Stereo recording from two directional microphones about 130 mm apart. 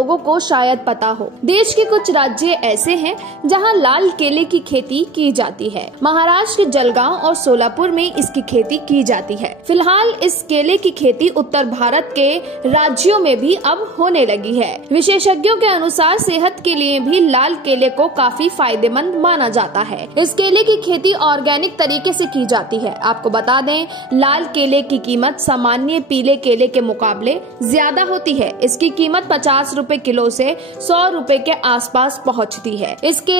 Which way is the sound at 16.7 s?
55° right (ahead or behind).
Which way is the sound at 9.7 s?
50° right (ahead or behind).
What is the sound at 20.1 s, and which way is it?
A woman's voice, 35° right (ahead or behind).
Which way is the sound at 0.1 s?
35° right (ahead or behind).